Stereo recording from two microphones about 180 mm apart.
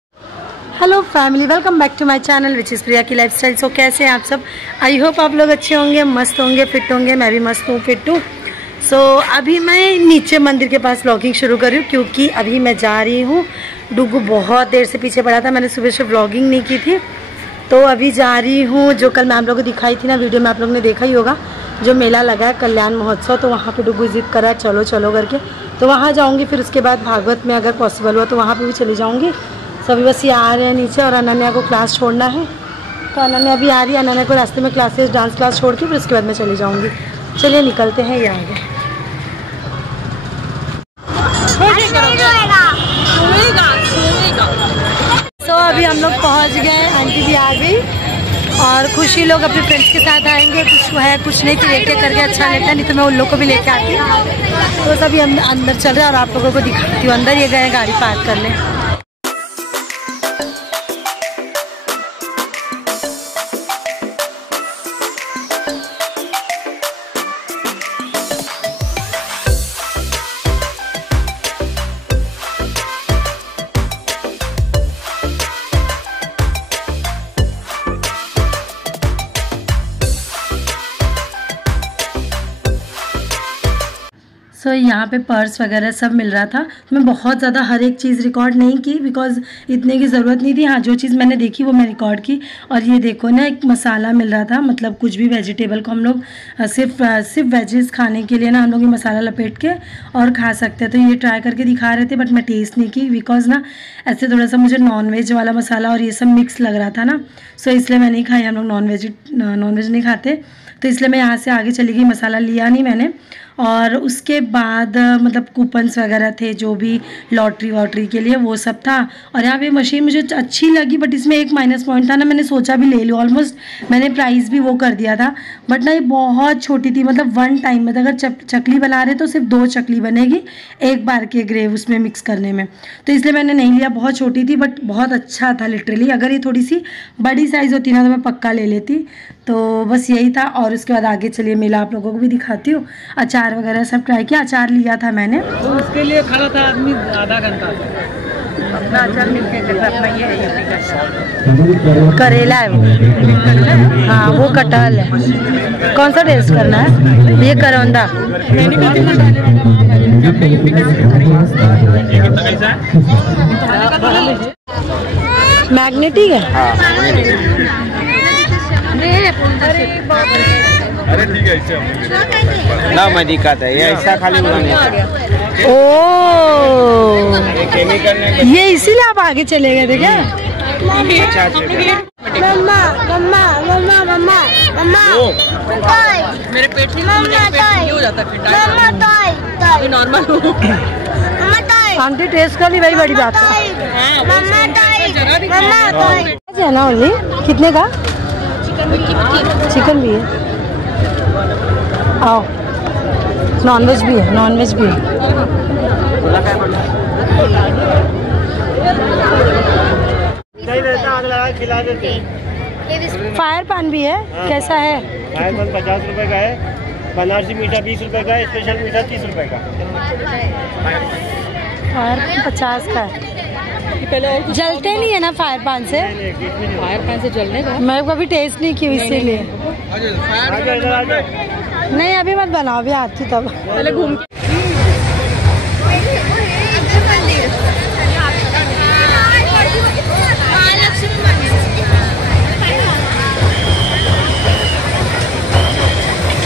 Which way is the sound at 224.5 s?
10° right (ahead or behind).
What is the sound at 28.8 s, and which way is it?
A woman's voice, 25° right (ahead or behind).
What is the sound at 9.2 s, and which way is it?
Speech, 10° right (ahead or behind).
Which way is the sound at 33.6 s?
15° right (ahead or behind).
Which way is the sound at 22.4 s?
20° right (ahead or behind).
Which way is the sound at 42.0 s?
10° left (ahead or behind).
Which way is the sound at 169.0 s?
60° left (ahead or behind).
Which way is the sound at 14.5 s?
10° right (ahead or behind).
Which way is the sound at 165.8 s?
35° right (ahead or behind).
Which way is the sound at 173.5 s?
10° left (ahead or behind).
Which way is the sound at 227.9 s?
5° right (ahead or behind).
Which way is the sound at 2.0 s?
20° right (ahead or behind).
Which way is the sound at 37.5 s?
20° right (ahead or behind).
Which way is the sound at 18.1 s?
10° right (ahead or behind).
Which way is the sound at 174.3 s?
50° left (ahead or behind).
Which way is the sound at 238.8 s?
65° left (ahead or behind).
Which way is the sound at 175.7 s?
20° left (ahead or behind).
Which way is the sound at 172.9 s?
5° right (ahead or behind).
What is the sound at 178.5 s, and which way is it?
Speech, 5° left (ahead or behind).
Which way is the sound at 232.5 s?
25° right (ahead or behind).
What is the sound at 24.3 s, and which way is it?
A woman's voice, 15° right (ahead or behind).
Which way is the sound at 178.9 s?
15° right (ahead or behind).